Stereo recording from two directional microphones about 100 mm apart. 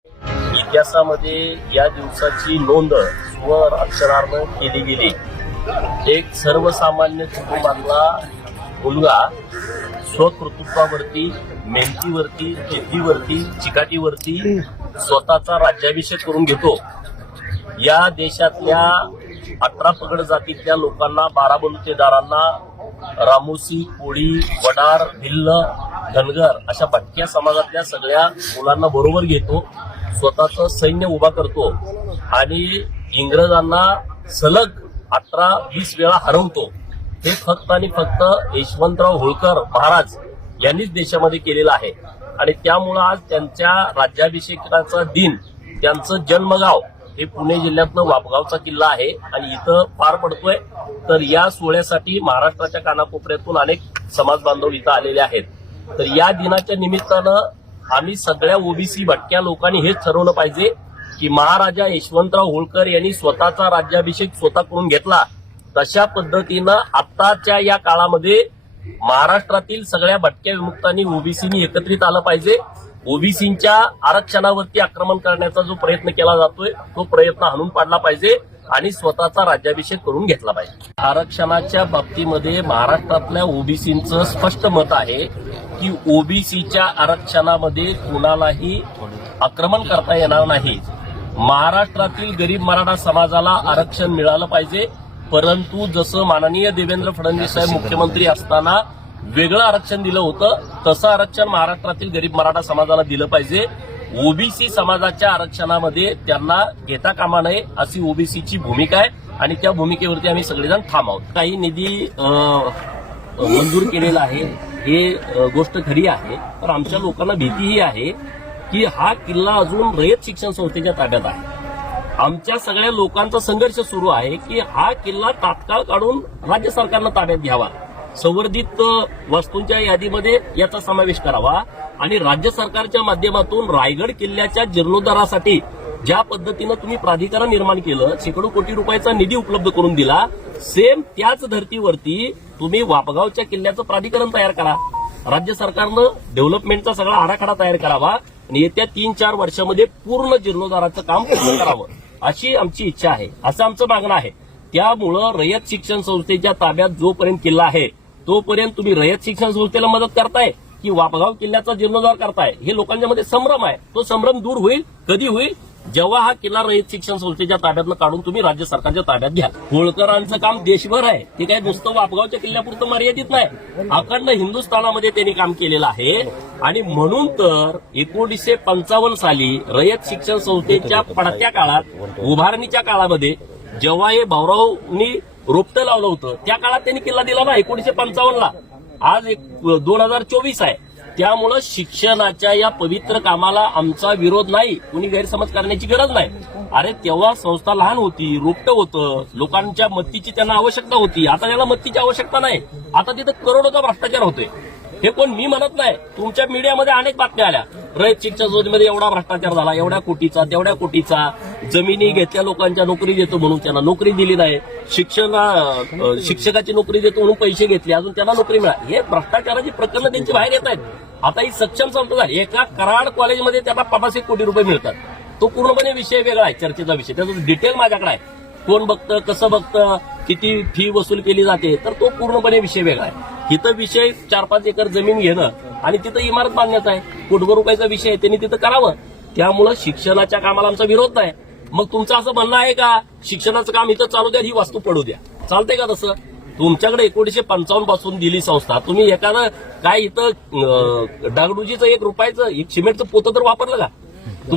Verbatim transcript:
इतिहासामध्ये या दिवसाची नोंद सुवर्ण अक्षरानं केली गेली। एक सर्वसामान्य कुटुंबातला मुलगा स्वकर्तृत्वावरती, मेहनतीवरती, जिद्दीवरती, चिकाटीवरती स्वतःचा राज्याभिषेक करून घेतो। या देशातल्या अठरा पगड जातीतल्या लोकांना, बारा बलुतेदारांना, रामोसी, कोळी, वडार, भिल्ल, धनगर अशा भटक्या समाजातल्या सगळ्या मुलांना बरोबर घेतो, स्वतःचं सैन्य उभा करतो आणि इंग्रजांना सलग अठरा वीस वेळा हरवतो। हे फक्त आणि फक्त यशवंतराव होळकर महाराज यांनीच देशामध्ये केलेलं आहे आणि त्यामुळं आज त्यांच्या राज्याभिषेकाचा दिन, त्यांचं जन्मगाव हे पुणे जिल्ह्यातलं वापगावचा किल्ला आहे आणि इथं पार पडतोय। तर या सोहळ्यासाठी महाराष्ट्राच्या कानाकोपऱ्यातून अनेक समाज बांधव इथं आलेले आहेत। तर या दिनाच्या निमित्तानं आम्ही सगळ्या ओबीसी भटक्या लोकांनी हेच ठरवलं पाहिजे की महाराजा यशवंतराव होळकर यांनी स्वतःचा राज्याभिषेक स्वतः करून घेतला, तशा पद्धतीनं आताच्या या काळामध्ये महाराष्ट्रातील सगळ्या भटक्या विमुक्तांनी, ओबीसीनी एकत्रित आलं पाहिजे। ओबीसींच्या आरक्षणावरती आक्रमण करण्याचा जो प्रयत्न केला जातोय तो प्रयत्न हाणून पाडला पाहिजे आणि स्वतःचा राज्याभिषेक करून घेतला पाहिजे। आरक्षणाच्या बाबतीमध्ये महाराष्ट्रातल्या ओबीसींचं स्पष्ट मत आहे की ओबीसीच्या आरक्षणामध्ये कुणालाही आक्रमण करता येणार नाही। महाराष्ट्रातील गरीब मराठा समाजाला आरक्षण मिळालं पाहिजे, परंतु जसं माननीय देवेंद्र फडणवीस साहेब मुख्यमंत्री असताना वेगळं आरक्षण दिलं होतं तसं आरक्षण महाराष्ट्रातील गरीब मराठा समाजाला दिलं पाहिजे। ओबीसी समाजाच्या आरक्षणामध्ये त्यांना घेता कामा नये अशी ओबीसीची भूमिका आहे आणि त्या भूमिकेवरती आम्ही सगळेजण ठाम आहोत। काही निधी मंजूर केलेला आहे हे गोष्ट खरी आहे, तर आमच्या लोकांना भीतीही आहे की हा किल्ला अजून रयत शिक्षण संस्थेच्या ताब्यात आहे। आमच्या सगळ्या लोकांचा संघर्ष सुरू आहे की हा किल्ला तात्काळ काढून राज्य सरकारनं ताब्यात घ्यावा, संवर्धित वस्तूंच्या यादीमध्ये याचा समावेश करावा आणि राज्य सरकारच्या माध्यमातून रायगड किल्ल्याच्या जीर्णोद्धारासाठी ज्या पद्धतीनं तुम्ही प्राधिकरण निर्माण केलं, शेकडो कोटी रुपयाचा निधी उपलब्ध करून दिला, सेम त्याच धर्तीवरती तुम्ही वापगावच्या किल्ल्याचं प्राधिकरण तयार करा। राज्य सरकारनं डेव्हलपमेंटचा सगळा आराखडा तयार करावा आणि येत्या तीन चार वर्षामध्ये पूर्ण जीर्णोद्धाराचं काम पूर्ण करावं अशी आमची इच्छा आहे, असं आमचं मागणं आहे। त्यामुळं रयत शिक्षण संस्थेच्या ताब्यात जोपर्यंत किल्ला आहे तोपर्यंत तुम्ही रयत शिक्षण संस्थेला मदत करताय की वापगाव किल्ल्याचा जीर्णोद्धार करताय, हे लोकांच्या मध्ये संभ्रम आहे। तो संभ्रम दूर होईल कधी होईल, जेव्हा हा किल्ला रयत शिक्षण संस्थेच्या ताब्यातनं काढून तुम्ही राज्य सरकारच्या ताब्यात घ्या। होळकरांचं काम देशभर आहे, ते काय नुसतं वापगावच्या किल्ल्यापुरतं मर्यादित नाही, अखंड हिंदुस्थानामध्ये त्यांनी काम केलेलं आहे आणि म्हणून तर एकोणीसशे पंचावन्न साली रयत शिक्षण संस्थेच्या पडत्या काळात, उभारणीच्या काळामध्ये जेव्हा हे भाऊरावनी रोपटं लावलं होतं त्या काळात त्यांनी किल्ला दिला ना एकोणीसशे पंचावन्नला। आज एक दोन हजार चोवीस आहे, त्यामुळं शिक्षणाच्या या पवित्र कामाला आमचा विरोध नाही, कुणी गैरसमज करण्याची गरज नाही। अरे तेव्हा संस्था लहान होती, रोपटं होतं, लोकांच्या मत्तीची त्यांना आवश्यकता होती, आता याला मत्तीची आवश्यकता नाही। आता तिथं करोडोचा भ्रष्टाचार होतोय, हे कोण मी म्हणत नाही, तुमच्या मीडियामध्ये अनेक बातम्या आल्या, रयत शिक्षण संस्थेमध्ये एवढा भ्रष्टाचार झाला, एवढ्या कोटीचा तेवढ्या कोटीचा, जमिनी घेतल्या लोकांच्या नोकरी देतो म्हणून त्यांना नोकरी दिली नाही, शिक्षण शिक्षकाची नोकरी देतो म्हणून पैसे घेतले अजून त्यांना नोकरी मिळाली, हे भ्रष्टाचाराची प्रकरणं त्यांची बाहेर येत आहेत। आता ही सक्षम संस्था झाली, एका कराड कॉलेजमध्ये त्यांना पन्नास एक कोटी रुपये मिळतात, तो पूर्णपणे विषय वेगळा आहे, चर्चेचा विषय, त्याचं डिटेल माझ्याकडे आहे, कोण बघतं, कसं बघतं, किती फी वसूल केली जाते, तर तो पूर्णपणे विषय वेगळा आहे। तिथं विषय चार पाच एकर जमीन घेणं आणि तिथं इमारत बांधण्याचा आहे, कोटभर रुपयाचा विषय आहे, त्यांनी तिथं करावं। त्यामुळं शिक्षणाच्या कामाला आमचा विरोध नाही। मग तुमचं असं म्हणणं आहे का शिक्षणाचं काम इथं चालू द्या, ही वास्तू पडू द्या, चालतंय का तसं? तुमच्याकडे एकोणीसशे पंचावन्न पासून दिली संस्था, तुम्ही एखादं काय इथं डागडुजीचं एक रुपयाचं एक सिमेंटचं पोतं तर वापरलं का?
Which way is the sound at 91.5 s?
30° left (ahead or behind).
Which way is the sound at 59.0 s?
30° left (ahead or behind).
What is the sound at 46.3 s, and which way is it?
A man's voice, 35° left (ahead or behind).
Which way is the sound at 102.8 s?
20° left (ahead or behind).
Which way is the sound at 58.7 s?
45° left (ahead or behind).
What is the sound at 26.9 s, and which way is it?
A man's voice, 35° left (ahead or behind).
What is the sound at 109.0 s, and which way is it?
Speech, 25° left (ahead or behind).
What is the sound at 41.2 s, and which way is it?
A man's voice, 30° left (ahead or behind).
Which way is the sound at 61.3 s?
30° left (ahead or behind).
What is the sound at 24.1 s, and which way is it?
A man's voice, 30° left (ahead or behind).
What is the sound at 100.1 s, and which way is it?
A man's voice, 25° left (ahead or behind).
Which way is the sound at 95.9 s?
35° left (ahead or behind).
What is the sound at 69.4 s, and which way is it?
Speech, 35° left (ahead or behind).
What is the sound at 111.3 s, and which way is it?
A man's voice, 45° left (ahead or behind).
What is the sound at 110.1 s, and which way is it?
A man's voice, 40° left (ahead or behind).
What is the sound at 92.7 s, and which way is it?
A man's voice, 25° left (ahead or behind).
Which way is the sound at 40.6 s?
40° left (ahead or behind).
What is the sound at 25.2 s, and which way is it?
A man's voice, 40° left (ahead or behind).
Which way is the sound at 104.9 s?
30° left (ahead or behind).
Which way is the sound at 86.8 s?
35° left (ahead or behind).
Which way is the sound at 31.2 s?
30° left (ahead or behind).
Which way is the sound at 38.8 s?
30° left (ahead or behind).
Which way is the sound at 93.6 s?
45° left (ahead or behind).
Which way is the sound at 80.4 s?
30° left (ahead or behind).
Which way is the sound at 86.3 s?
50° left (ahead or behind).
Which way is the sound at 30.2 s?
40° left (ahead or behind).